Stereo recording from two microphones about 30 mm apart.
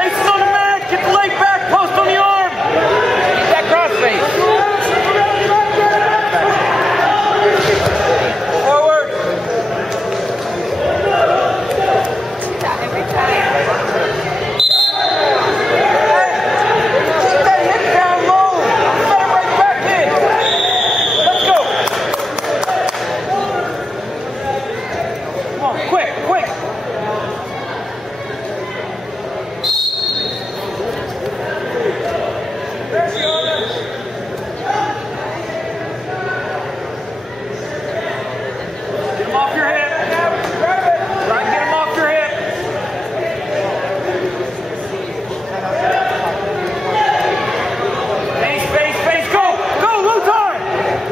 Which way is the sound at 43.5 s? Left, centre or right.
Centre.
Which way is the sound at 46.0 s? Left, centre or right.
Centre.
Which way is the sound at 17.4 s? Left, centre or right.
Centre.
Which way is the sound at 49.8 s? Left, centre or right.
Right.